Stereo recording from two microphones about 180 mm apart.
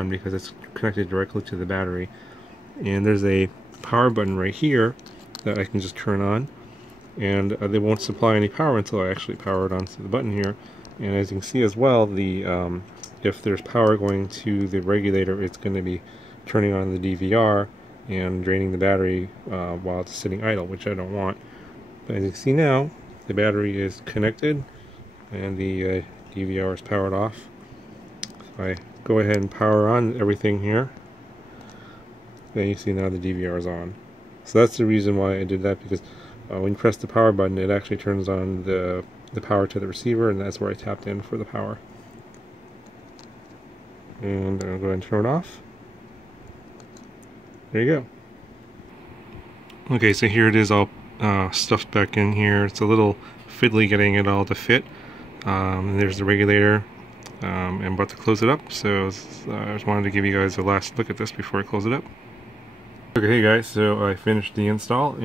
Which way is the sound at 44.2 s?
5° left (ahead or behind).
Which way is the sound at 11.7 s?
5° left (ahead or behind).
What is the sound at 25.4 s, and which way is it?
Speech, centre (ahead or behind).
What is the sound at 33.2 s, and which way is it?
Speech, 5° left (ahead or behind).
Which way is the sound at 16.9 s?
Centre (ahead or behind).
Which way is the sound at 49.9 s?
Centre (ahead or behind).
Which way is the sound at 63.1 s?
Centre (ahead or behind).